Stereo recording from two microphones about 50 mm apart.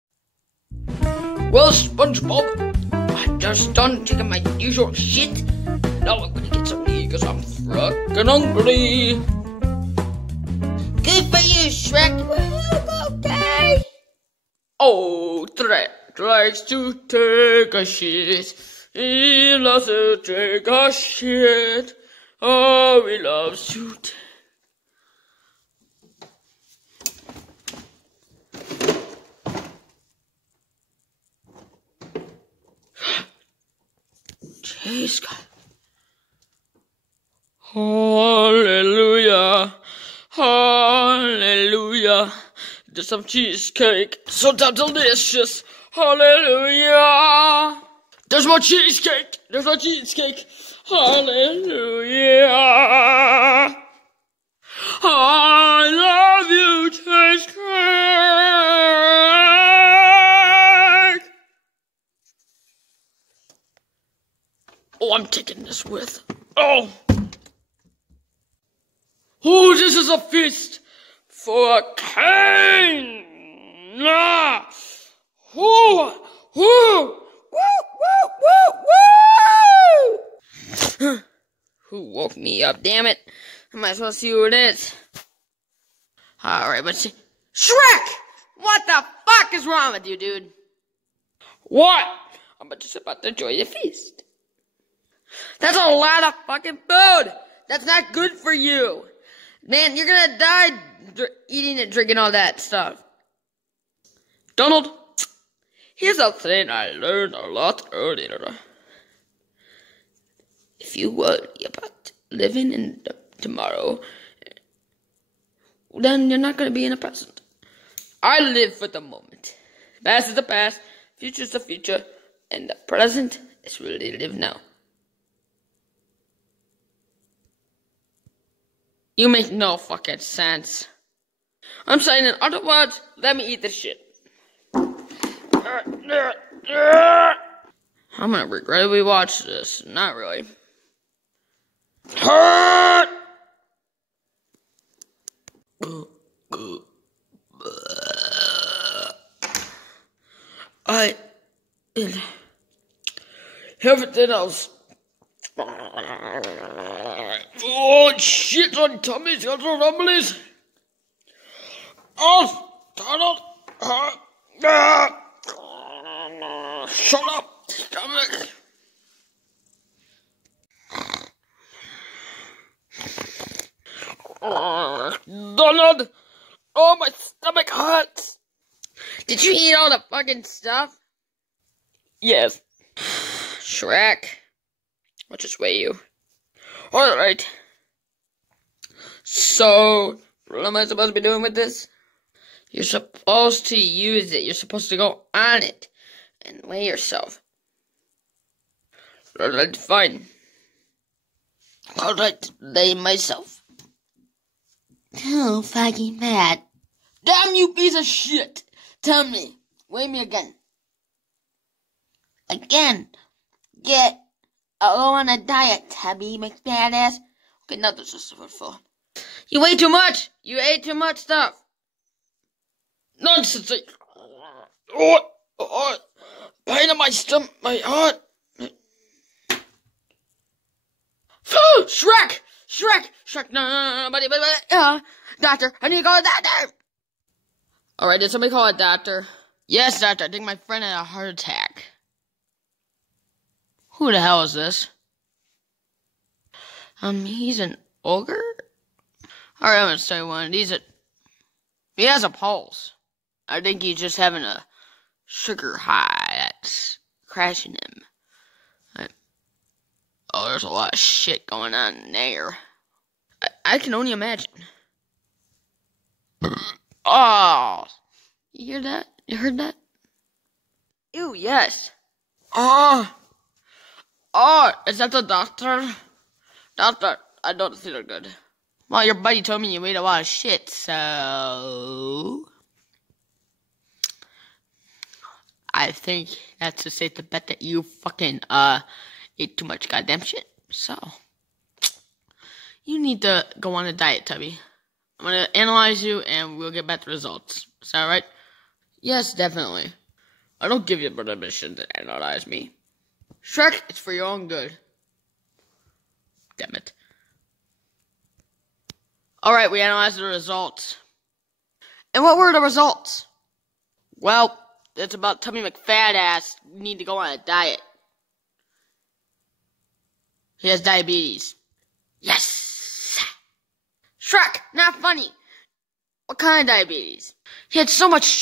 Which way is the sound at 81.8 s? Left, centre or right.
Left.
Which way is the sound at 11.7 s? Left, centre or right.
Centre.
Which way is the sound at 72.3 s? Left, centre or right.
Left.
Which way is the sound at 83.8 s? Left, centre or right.
Left.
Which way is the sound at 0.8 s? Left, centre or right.
Centre.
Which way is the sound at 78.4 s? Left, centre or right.
Left.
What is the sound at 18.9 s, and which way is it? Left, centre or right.
Speech, left.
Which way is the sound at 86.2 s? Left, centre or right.
Left.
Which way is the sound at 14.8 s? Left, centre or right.
Centre.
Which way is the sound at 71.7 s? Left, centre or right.
Centre.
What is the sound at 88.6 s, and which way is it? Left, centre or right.
Speech, left.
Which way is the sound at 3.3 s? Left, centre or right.
Left.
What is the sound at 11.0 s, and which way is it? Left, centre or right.
Music, centre.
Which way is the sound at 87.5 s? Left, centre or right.
Left.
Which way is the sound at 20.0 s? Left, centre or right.
Left.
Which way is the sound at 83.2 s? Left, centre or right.
Centre.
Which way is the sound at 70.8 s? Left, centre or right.
Centre.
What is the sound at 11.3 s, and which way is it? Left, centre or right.
Music, left.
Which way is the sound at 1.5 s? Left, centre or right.
Left.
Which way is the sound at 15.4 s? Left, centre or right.
Left.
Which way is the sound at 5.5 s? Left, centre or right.
Centre.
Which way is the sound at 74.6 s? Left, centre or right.
Left.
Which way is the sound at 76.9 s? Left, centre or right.
Left.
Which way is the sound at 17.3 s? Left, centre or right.
Left.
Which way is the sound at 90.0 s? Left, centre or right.
Centre.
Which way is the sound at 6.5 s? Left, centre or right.
Centre.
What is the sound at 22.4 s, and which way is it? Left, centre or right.
Mantra, left.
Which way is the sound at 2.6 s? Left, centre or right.
Centre.